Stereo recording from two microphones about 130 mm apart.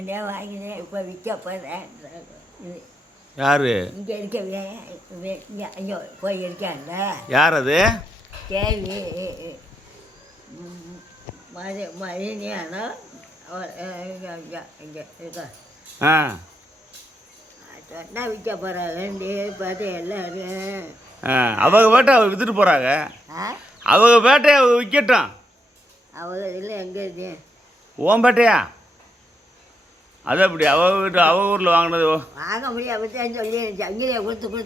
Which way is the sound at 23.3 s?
25° right (ahead or behind).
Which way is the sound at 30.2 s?
10° right (ahead or behind).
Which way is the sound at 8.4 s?
30° right (ahead or behind).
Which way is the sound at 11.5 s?
10° right (ahead or behind).